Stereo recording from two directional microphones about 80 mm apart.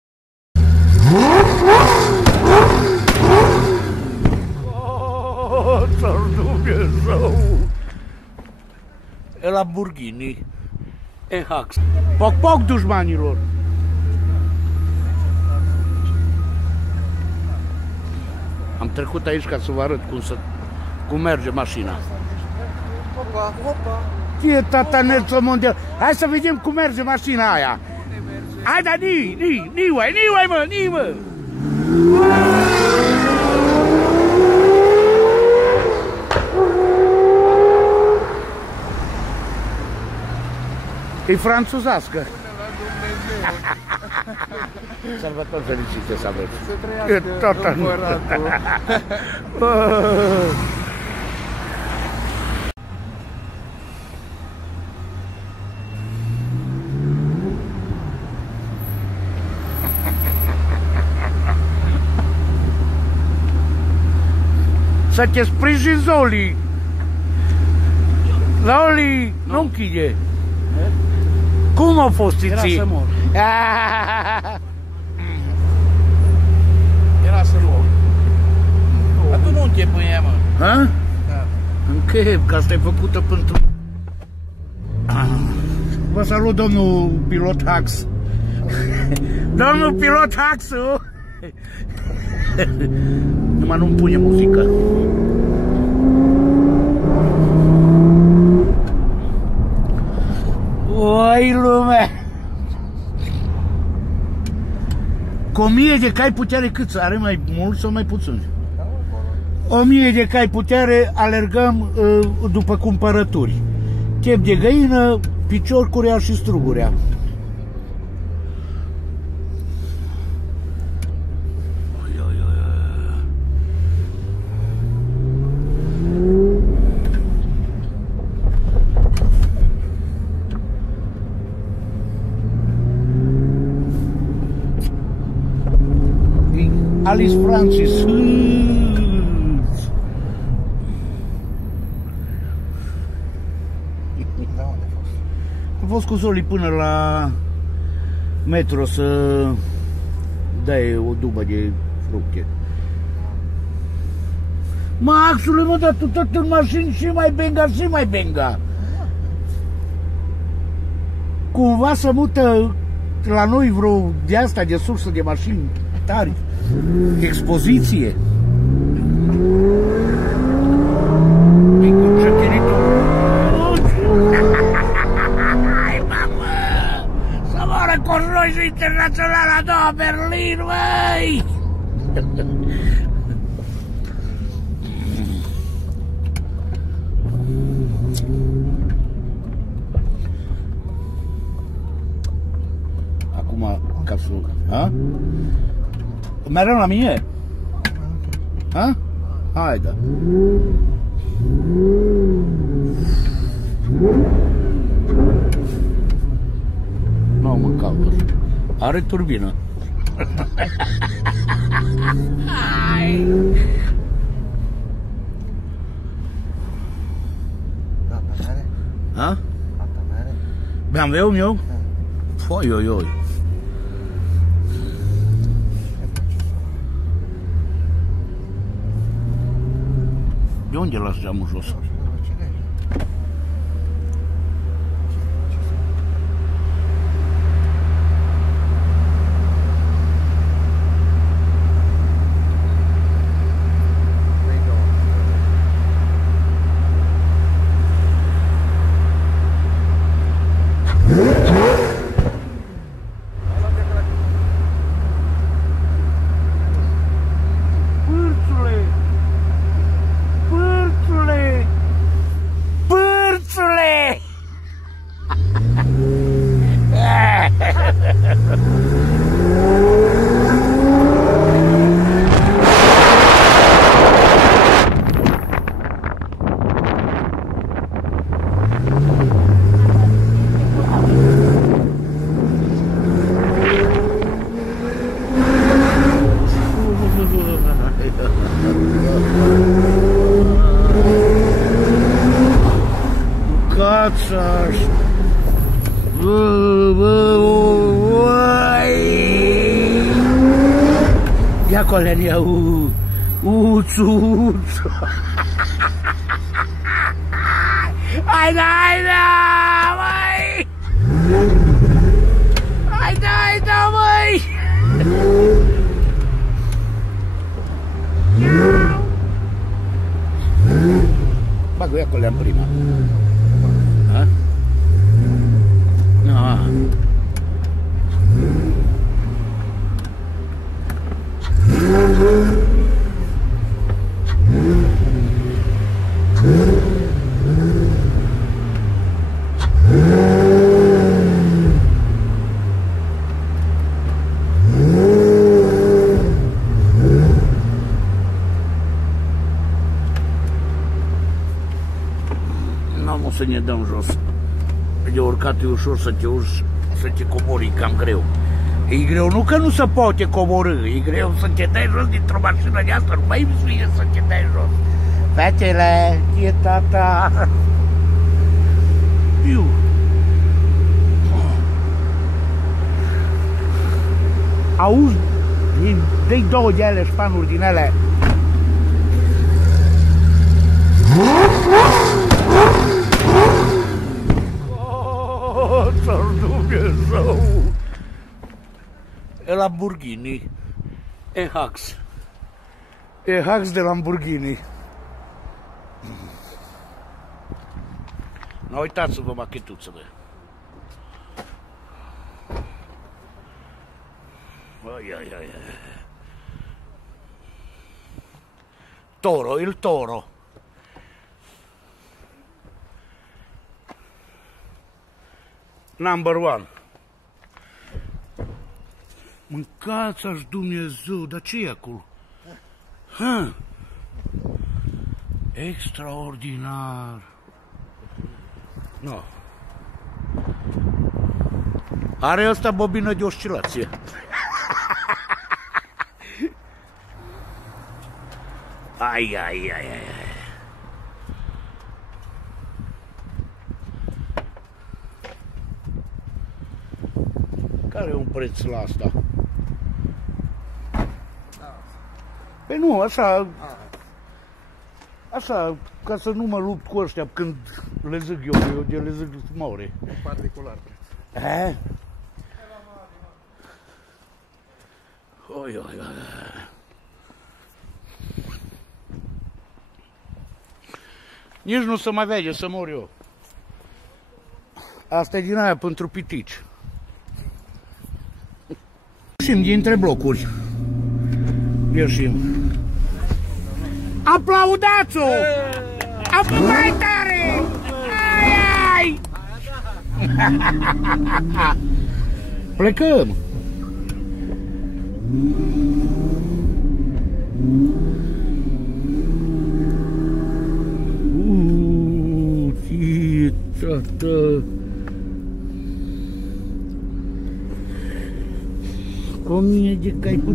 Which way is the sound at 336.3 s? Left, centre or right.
Left.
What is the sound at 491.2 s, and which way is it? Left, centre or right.
Speech, centre.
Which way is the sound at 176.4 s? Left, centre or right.
Left.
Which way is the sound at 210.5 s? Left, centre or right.
Centre.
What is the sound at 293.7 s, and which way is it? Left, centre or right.
Vehicle, left.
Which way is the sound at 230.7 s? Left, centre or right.
Left.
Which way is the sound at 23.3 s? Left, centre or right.
Right.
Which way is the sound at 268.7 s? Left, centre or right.
Left.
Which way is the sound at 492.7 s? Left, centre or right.
Left.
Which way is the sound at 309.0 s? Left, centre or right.
Centre.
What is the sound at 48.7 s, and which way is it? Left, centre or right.
Speech, right.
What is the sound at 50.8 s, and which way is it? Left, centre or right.
Vehicle, left.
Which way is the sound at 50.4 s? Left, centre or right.
Left.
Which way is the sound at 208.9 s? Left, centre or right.
Centre.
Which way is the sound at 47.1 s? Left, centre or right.
Centre.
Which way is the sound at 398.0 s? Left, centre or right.
Centre.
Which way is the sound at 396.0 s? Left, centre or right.
Left.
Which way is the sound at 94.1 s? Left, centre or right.
Left.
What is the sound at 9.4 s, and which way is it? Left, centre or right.
Speech, centre.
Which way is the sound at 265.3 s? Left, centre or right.
Left.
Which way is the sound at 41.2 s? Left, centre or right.
Right.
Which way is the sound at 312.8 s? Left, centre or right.
Centre.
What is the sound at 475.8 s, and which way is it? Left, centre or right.
Speech, centre.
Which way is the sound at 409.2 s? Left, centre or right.
Centre.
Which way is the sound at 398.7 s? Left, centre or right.
Centre.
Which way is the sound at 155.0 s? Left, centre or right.
Left.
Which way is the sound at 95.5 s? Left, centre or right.
Centre.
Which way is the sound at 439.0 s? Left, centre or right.
Centre.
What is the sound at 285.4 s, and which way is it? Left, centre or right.
Vehicle, centre.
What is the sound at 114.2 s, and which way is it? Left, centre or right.
Speech, centre.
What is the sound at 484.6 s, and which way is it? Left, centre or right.
Speech, left.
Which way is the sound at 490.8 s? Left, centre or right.
Left.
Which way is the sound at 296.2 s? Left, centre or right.
Left.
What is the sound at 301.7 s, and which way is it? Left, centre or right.
Speech, left.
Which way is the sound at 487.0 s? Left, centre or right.
Centre.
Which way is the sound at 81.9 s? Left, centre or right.
Left.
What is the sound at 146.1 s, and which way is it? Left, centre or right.
Speech, left.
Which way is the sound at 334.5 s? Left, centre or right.
Centre.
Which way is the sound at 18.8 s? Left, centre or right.
Centre.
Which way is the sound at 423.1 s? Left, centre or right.
Left.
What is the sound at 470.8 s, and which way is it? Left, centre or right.
Speech, centre.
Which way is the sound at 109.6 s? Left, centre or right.
Left.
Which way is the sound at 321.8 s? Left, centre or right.
Left.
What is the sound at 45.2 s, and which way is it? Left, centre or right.
Speech, right.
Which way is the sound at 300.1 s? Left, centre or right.
Centre.